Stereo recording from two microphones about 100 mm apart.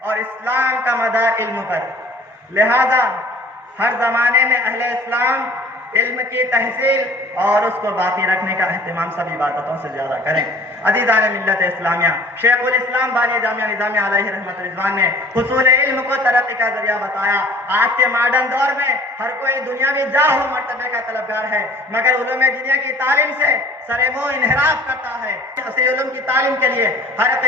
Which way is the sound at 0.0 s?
20° right (ahead or behind).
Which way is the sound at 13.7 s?
20° right (ahead or behind).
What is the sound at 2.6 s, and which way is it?
A man's voice, 20° right (ahead or behind).